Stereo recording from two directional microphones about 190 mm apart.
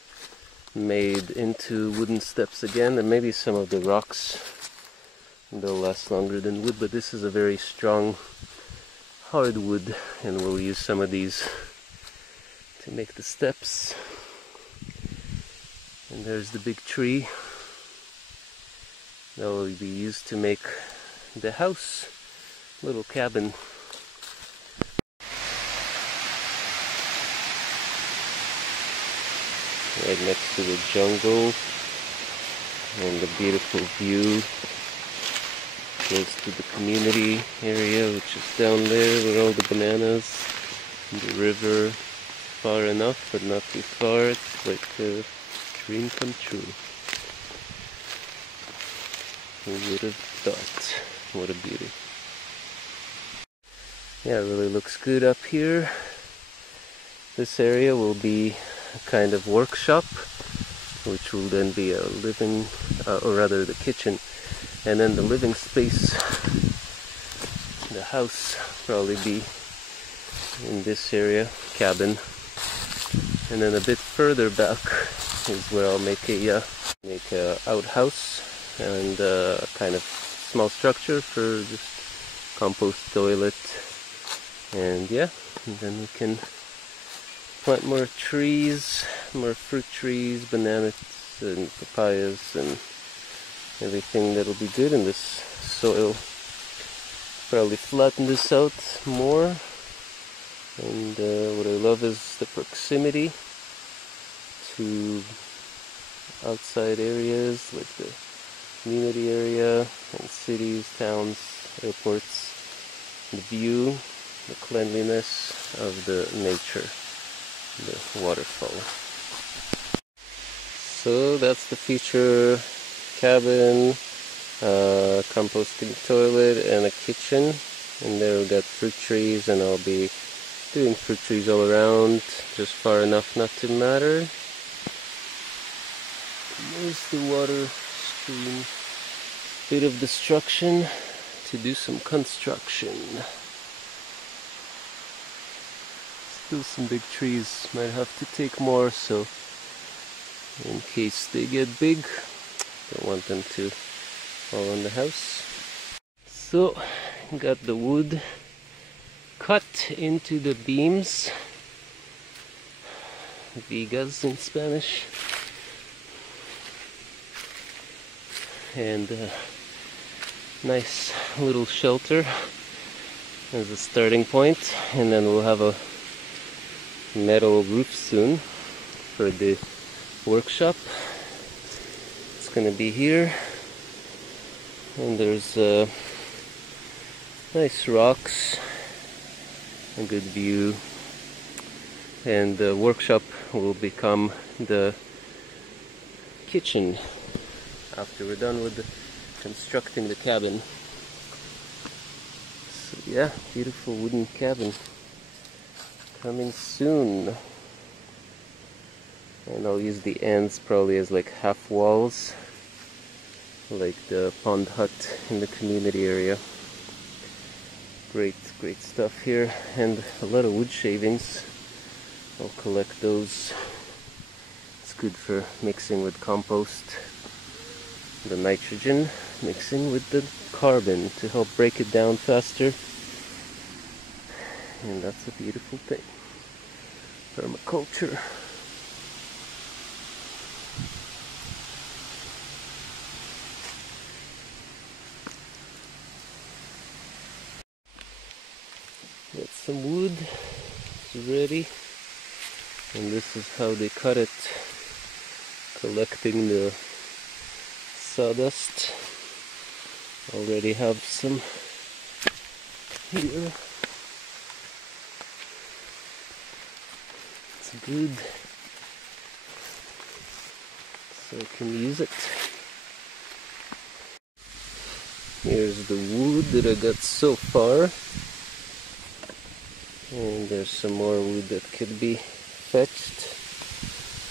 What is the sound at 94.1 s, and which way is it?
Speech, centre (ahead or behind).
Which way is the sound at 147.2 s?
5° right (ahead or behind).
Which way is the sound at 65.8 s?
10° right (ahead or behind).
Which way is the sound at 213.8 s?
20° left (ahead or behind).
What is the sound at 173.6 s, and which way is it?
Speech, centre (ahead or behind).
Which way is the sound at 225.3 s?
5° right (ahead or behind).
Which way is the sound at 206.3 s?
5° left (ahead or behind).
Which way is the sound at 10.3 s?
5° left (ahead or behind).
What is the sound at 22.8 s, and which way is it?
Speech, 5° left (ahead or behind).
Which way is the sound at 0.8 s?
5° left (ahead or behind).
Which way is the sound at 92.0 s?
5° right (ahead or behind).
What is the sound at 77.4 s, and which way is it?
Speech, 10° left (ahead or behind).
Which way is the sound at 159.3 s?
5° left (ahead or behind).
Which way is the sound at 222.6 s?
20° left (ahead or behind).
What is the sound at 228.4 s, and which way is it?
Speech, 15° left (ahead or behind).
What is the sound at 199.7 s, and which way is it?
Speech, 15° left (ahead or behind).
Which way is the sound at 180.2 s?
30° left (ahead or behind).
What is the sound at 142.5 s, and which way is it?
Speech, 15° right (ahead or behind).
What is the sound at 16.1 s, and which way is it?
Speech, 5° left (ahead or behind).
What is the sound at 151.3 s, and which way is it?
Speech, centre (ahead or behind).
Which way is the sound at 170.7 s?
5° right (ahead or behind).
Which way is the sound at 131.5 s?
10° right (ahead or behind).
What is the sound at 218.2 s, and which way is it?
Speech, 10° left (ahead or behind).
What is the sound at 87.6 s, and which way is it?
Speech, centre (ahead or behind).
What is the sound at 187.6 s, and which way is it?
Speech, 10° left (ahead or behind).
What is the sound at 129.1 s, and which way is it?
Speech, 10° right (ahead or behind).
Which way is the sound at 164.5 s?
20° left (ahead or behind).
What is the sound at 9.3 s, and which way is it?
Speech, 10° right (ahead or behind).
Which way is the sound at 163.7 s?
5° right (ahead or behind).